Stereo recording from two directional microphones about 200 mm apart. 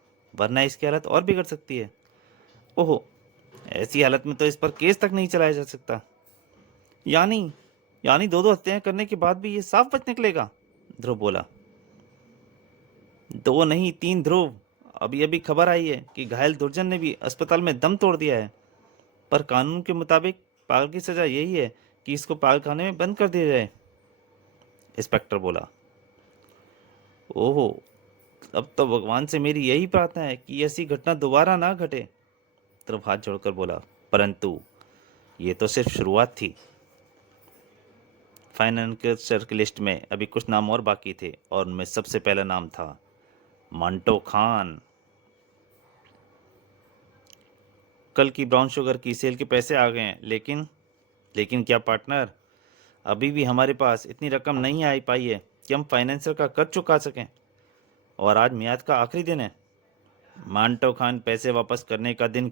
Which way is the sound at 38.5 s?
50° right (ahead or behind).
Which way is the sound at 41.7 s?
45° right (ahead or behind).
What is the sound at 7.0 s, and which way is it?
Speech, 50° right (ahead or behind).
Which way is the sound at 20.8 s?
50° right (ahead or behind).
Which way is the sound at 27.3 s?
45° right (ahead or behind).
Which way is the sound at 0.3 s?
50° right (ahead or behind).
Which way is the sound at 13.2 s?
45° right (ahead or behind).